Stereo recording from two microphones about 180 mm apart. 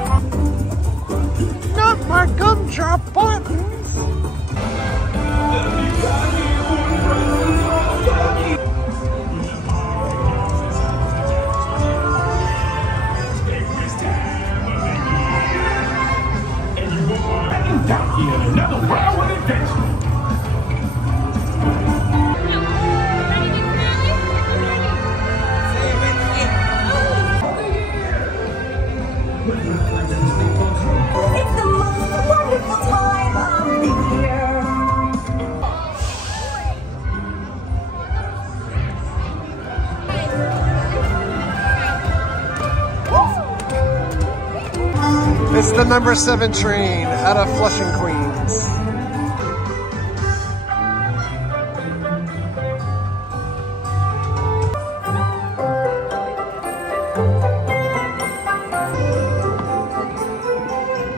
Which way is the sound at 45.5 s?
15° left (ahead or behind).